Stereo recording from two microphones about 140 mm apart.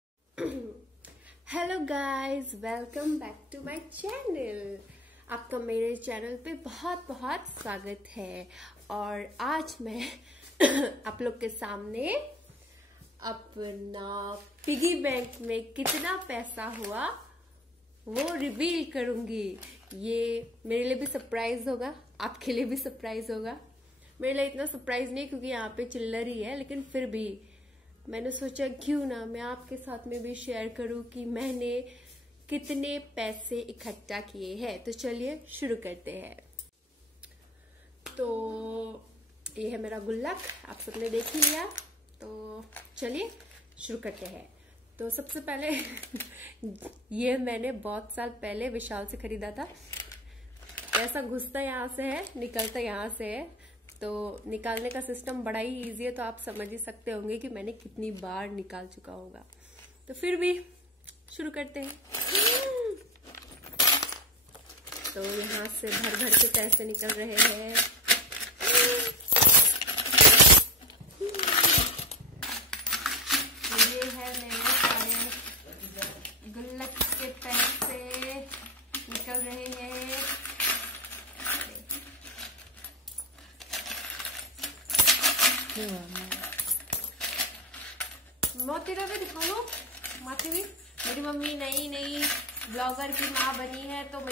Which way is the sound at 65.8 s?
15° right (ahead or behind).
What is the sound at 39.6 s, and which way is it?
A woman's voice, 5° right (ahead or behind).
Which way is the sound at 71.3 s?
45° left (ahead or behind).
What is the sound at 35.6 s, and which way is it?
A woman's voice, 15° right (ahead or behind).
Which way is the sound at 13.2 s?
30° right (ahead or behind).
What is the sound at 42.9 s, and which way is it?
A woman's voice, 10° right (ahead or behind).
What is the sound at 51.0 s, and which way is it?
A woman's voice, 15° right (ahead or behind).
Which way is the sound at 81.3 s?
10° left (ahead or behind).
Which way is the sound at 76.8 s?
10° left (ahead or behind).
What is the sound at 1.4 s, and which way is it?
A woman's voice, 10° right (ahead or behind).